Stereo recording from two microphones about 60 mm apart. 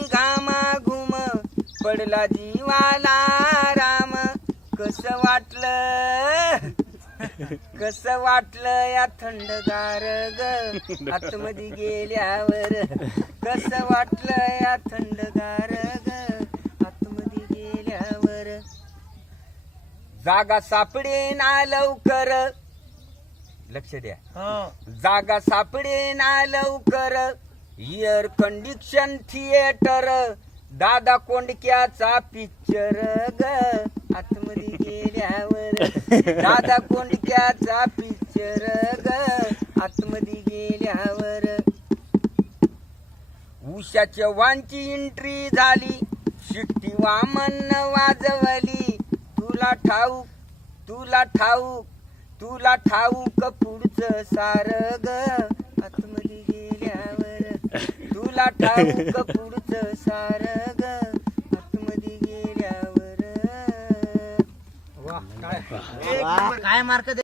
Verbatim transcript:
घामाघूम पडला जीवाला राम. कसं वाटलं कसं वाटलं या थंडगार ग आतमध्ये गेल्यावर. कसं वाटलं या थंडगार ग आतमध्ये गेल्यावर. जागा सापडे ना लवकर, लक्ष द्या, जागा सापडे ना लवकर. एअर कंडिशन थिएटर दादा कोंडक्याचा पिक्चर ग आतमध्ये गेल्यावर. दादा कोंडक्याचा पिक्चर ग आतमध्ये गेल्यावर. उषाच्या वांची एंट्री झाली, शिट्टी वामन वाजवली. तुला ठाऊक तुला ठाऊक तुला ठाऊक पुढचं सार ग आतमध्ये गेल्यावर. तुला ठाऊक पुढचं सार ग आतमध्ये गेल्यावर. काय मार्क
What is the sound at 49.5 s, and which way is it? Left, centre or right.
Speech, right.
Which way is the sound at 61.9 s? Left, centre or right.
Right.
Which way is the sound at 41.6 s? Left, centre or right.
Centre.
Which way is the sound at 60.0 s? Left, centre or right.
Centre.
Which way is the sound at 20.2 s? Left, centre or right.
Right.